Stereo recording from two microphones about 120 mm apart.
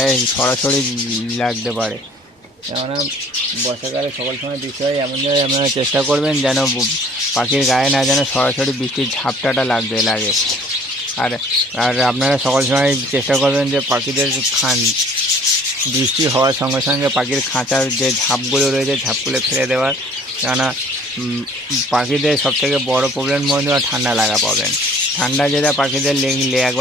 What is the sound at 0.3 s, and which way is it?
Speech, 15° left (ahead or behind).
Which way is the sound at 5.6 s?
35° right (ahead or behind).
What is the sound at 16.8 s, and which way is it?
Speech, 15° right (ahead or behind).